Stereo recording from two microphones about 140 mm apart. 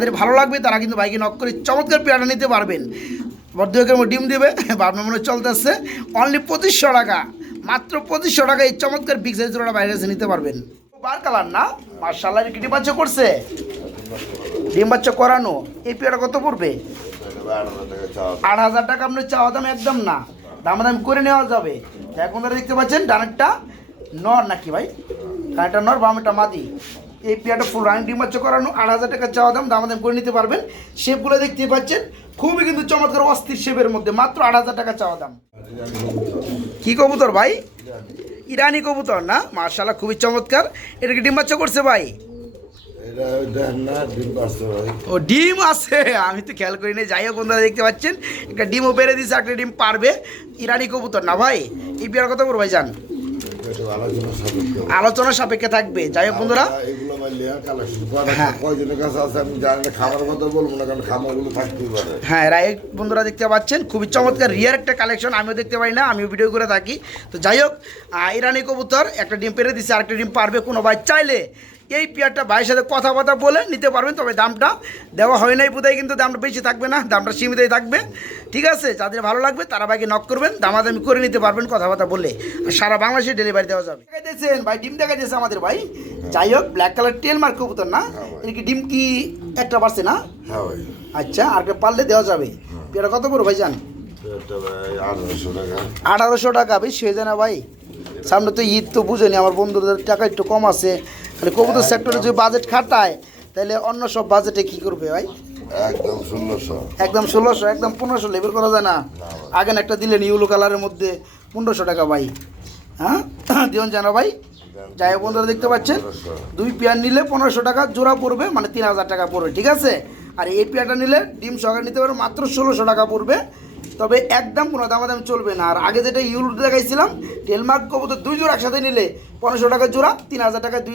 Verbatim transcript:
যাদের ভালো লাগবে তারা কিন্তু বাইকে নক করে চমৎকার পেয়ারটা নিতে পারবেন। বর্ধকের মধ্যে ডিম দেবে, বারো নম্বরে চলতেছে অনলি পঁচিশশো টাকা, মাত্র পঁচিশশো টাকা এই চমৎকার বিগ সাইজ জোড়াটা বাইরে কাছে নিতে পারবেন। বার কালার না মাশাআল্লাহ, কি ডিম বাচ্চা করছে, ডিম বাচ্চা করানো। এই পেয়ারটা কত পড়বে? আট হাজার টাকা। আপনার চাওয়া দাম একদম না, দামাদাম করে নেওয়া যাবে। এখন তারা দেখতে পাচ্ছেন ডানেরটা নর নাকি ভাই, কানেরটা নর বামেরটা মাদি। এই পেয়ারটা ফুল রানিং ডিম বাচ্চা করানো, আট হাজার টাকা চাওয়া দাম, দামাদাম করে নিতে পারবেন। শেপগুলো দেখতে পাচ্ছেন খুবই কিন্তু চমৎকার অস্থির শেপের মধ্যে, মাত্র আট হাজার টাকা চাওয়া দাম। কি কবুতর ভাই? ইরানি কবুতর না মাশাআল্লাহ, খুবই চমৎকার। এটা কি ডিম বাচ্চা করছে ভাই? ও ডিম আছে, আমি তো খেয়াল করি না। যাই হোক বন্ধুরা দেখতে পাচ্ছেন একটা ডিমও বেড়ে দিচ্ছে, একটা ডিম পারবে। ইরানি কবুতর না ভাই। এই পেয়ার কত করবো ভাই জান? আলোচনা সাপেক্ষে থাকবে। যাই হোক বন্ধুরা হ্যাঁ রাইট বন্ধুরা দেখতে পাচ্ছেন খুবই চমৎকার রিয়ার একটা কালেকশন। আমিও দেখতে পাই না, আমিও ভিডিও করে থাকি। তো যাই হোক ইরানি কবুতর একটা ডিম পেরে দিচ্ছে, আরেকটা ডিম পারবে। কোনো ভাই চাইলে এই পেয়ারটা ভাইয়ের সাথে কথাবার্তা বলে নিতে পারবেন। তবে দামটা দেওয়া হয় নাই বোধহয়, কিন্তু দামটা বেশি থাকবে না, দামটা সীমিতই থাকবে। ঠিক আছে, যাদের ভালো লাগবে তারা ভাইকে নক করবেন, দামাদামি করে নিতে পারবেন কথাবার্তা বললে। আর সারা বাংলাদেশে ডেলিভারি দেওয়া যাবে। দেখাইতেছেন ভাই ডিম দেখা দিয়েছে আমাদের ভাই। যাই হোক ব্ল্যাক কালার টেল মার্ক কবুতর না, এদিকে ডিম কি একটা পারছে না? আচ্ছা, আর পারলে দেওয়া যাবে। পেয়ারটা কত বড় ভাই জান? আঠারোশো টাকা। বেশি হয়ে যায় না ভাই? সামনে তো ঈদ, তো বুঝেনি আমার বন্ধুদের টাকা একটু কম আছে। মানে কবুতর সেক্টরে যদি বাজেট খাটায় তাহলে অন্য সব বাজেটে কি করবে ভাই? একদম ষোলোশো একদম ষোলোশো একদম পনেরোশো লেবেল করা যায় না? আগে একটা দিলেন ইউলো কালারের মধ্যে পনেরোশো টাকা ভাই। হ্যাঁ দিন জানা ভাই। যাই হোক বন্ধুরা দেখতে পাচ্ছেন দুই পেয়ার নিলে পনেরোশো টাকা জোড়া পড়বে, মানে তিন হাজার টাকা পড়বে। ঠিক আছে, আর এই পেয়ারটা নিলে ডিম সহকারে নিতে পারবে, মাত্র ষোলোশো টাকা পড়বে। তবে একদম কোনো দামাদাম চলবে না। আর আগে যেটা ইউলো দেখাইছিলাম টেলমার্ক কবুতর দুই জোড়া একসাথে নিলে পনেরোশো টাকা জোড়া, তিন হাজার টাকা দুই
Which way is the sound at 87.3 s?
20° right (ahead or behind).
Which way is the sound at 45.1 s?
Centre (ahead or behind).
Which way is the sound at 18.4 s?
5° right (ahead or behind).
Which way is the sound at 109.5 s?
10° right (ahead or behind).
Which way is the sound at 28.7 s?
15° right (ahead or behind).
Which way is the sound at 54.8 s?
5° left (ahead or behind).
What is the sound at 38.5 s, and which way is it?
Speech, 15° left (ahead or behind).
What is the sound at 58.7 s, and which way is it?
A man's voice, 55° right (ahead or behind).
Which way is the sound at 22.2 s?
10° right (ahead or behind).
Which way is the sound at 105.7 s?
20° left (ahead or behind).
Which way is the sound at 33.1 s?
15° right (ahead or behind).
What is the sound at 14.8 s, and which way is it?
Speech, centre (ahead or behind).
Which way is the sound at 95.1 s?
35° left (ahead or behind).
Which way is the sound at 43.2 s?
45° right (ahead or behind).